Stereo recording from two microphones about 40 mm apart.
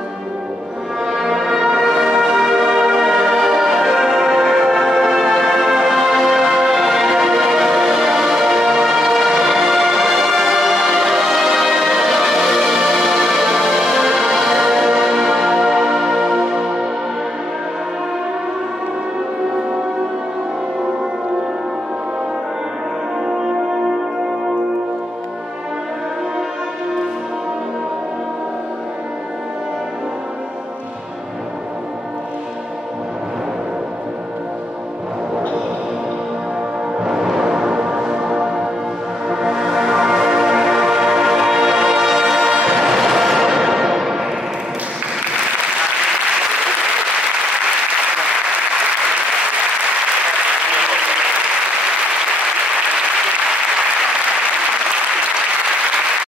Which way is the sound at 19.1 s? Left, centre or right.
Centre.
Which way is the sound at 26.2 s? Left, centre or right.
Centre.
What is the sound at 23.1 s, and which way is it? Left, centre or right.
Brass instrument, centre.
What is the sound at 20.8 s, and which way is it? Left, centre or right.
Music, centre.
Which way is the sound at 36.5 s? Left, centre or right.
Centre.